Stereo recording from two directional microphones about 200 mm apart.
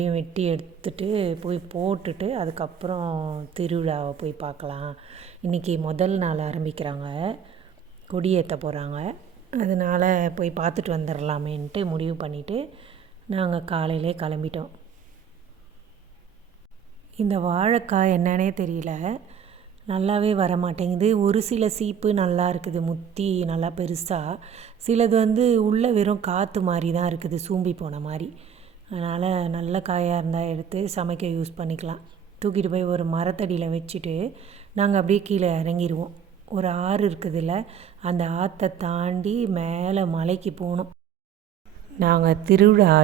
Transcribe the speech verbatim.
வெட்டி எடுத்துட்டு போய் போட்டுட்டு அதுக்கப்புறம் திருவிழாவை போய் பார்க்கலாம். இன்றைக்கி முதல் நாள் ஆரம்பிக்கிறாங்க, கொடியேற்ற போகிறாங்க. அதனால் போய் பார்த்துட்டு வந்துடலாமேன்ட்டு முடிவு பண்ணிவிட்டு நாங்கள் காலையிலே கிளம்பிட்டோம். இந்த வாழைக்காய் என்னன்னே தெரியல, நல்லாவே வர மாட்டேங்குது. ஒரு சில சீப்பு நல்லா இருக்குது, முத்தி நல்லா பெருசாக, சிலது வந்து உள்ளே வெறும் காற்று மாதிரி தான் இருக்குது, சூம்பி போன மாதிரி. அதனால் நல்ல காயாக இருந்தால் எடுத்து சமைக்க யூஸ் பண்ணிக்கலாம். தூக்கிட்டு போய் ஒரு மரத்தடியில் வச்சுட்டு நாங்கள் அப்படியே கீழே இறங்கிடுவோம். ஒரு ஆறு இருக்குதுல்ல, அந்த ஆற்றை தாண்டி மேலே மலைக்கு போகணும். நாங்கள் திருவிழா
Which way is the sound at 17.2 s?
30° right (ahead or behind).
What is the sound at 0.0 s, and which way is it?
Speech, 30° right (ahead or behind).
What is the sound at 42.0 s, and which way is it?
A woman's voice, 50° right (ahead or behind).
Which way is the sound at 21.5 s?
30° right (ahead or behind).